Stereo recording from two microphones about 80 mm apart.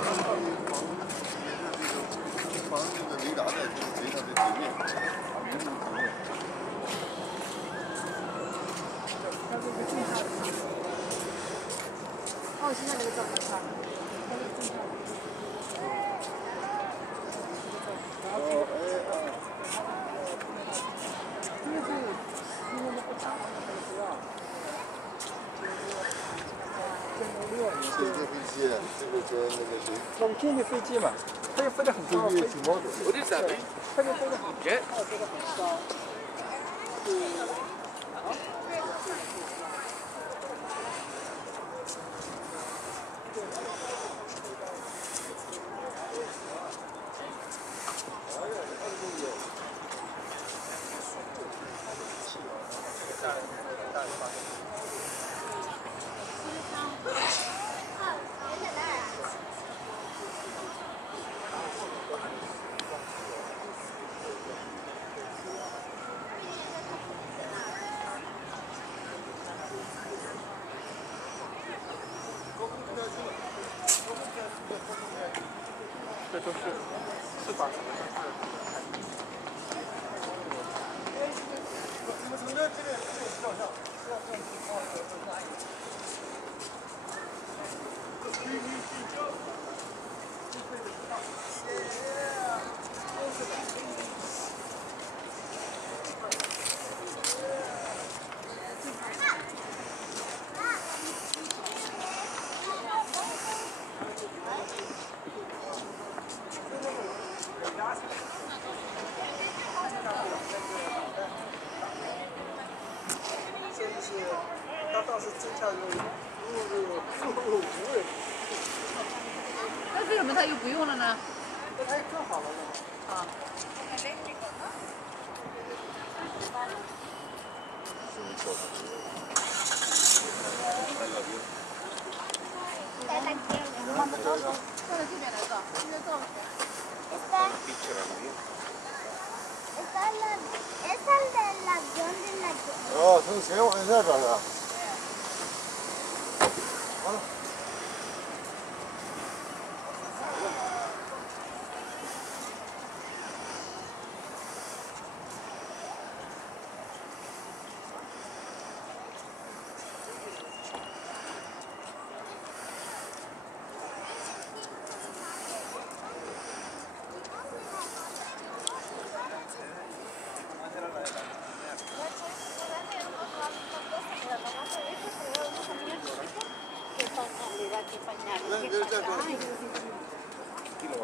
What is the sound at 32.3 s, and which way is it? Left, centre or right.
Speech, centre.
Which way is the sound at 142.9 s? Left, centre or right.
Right.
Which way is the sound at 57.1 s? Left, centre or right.
Left.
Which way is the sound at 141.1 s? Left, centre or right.
Right.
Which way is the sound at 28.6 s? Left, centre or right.
Right.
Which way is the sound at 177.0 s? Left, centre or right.
Centre.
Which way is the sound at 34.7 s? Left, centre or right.
Centre.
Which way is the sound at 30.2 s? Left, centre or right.
Right.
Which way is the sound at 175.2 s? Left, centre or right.
Centre.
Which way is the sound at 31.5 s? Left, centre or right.
Centre.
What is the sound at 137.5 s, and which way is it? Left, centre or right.
Vehicle, centre.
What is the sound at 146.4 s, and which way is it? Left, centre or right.
Vehicle, right.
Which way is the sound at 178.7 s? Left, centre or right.
Right.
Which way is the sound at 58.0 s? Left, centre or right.
Right.